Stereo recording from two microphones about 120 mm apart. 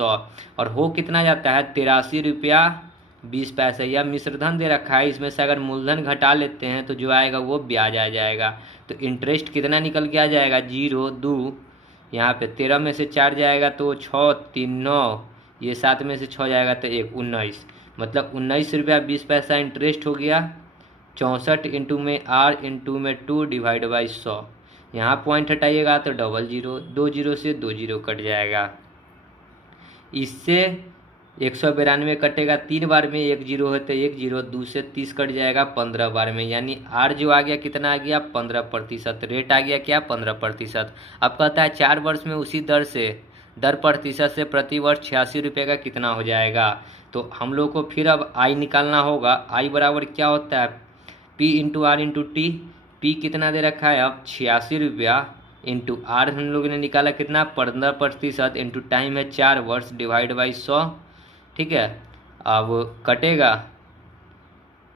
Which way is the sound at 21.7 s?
65° right (ahead or behind).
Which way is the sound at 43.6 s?
55° right (ahead or behind).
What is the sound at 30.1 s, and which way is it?
Speech, 75° right (ahead or behind).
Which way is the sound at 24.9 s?
65° right (ahead or behind).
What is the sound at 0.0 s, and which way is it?
Speech, 70° right (ahead or behind).